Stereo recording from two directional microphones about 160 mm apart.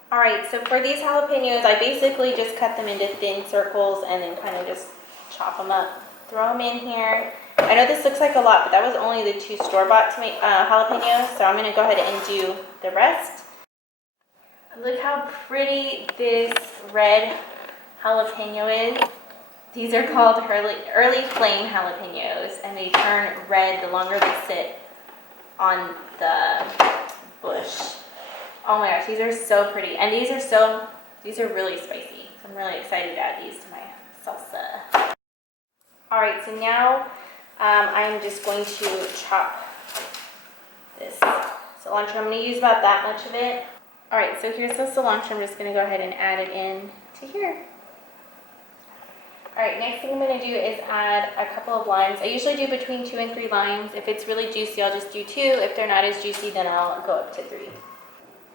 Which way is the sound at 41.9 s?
20° left (ahead or behind).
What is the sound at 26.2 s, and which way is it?
A woman's voice, 20° left (ahead or behind).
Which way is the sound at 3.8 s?
20° left (ahead or behind).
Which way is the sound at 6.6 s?
20° left (ahead or behind).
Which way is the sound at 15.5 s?
20° left (ahead or behind).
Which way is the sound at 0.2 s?
25° left (ahead or behind).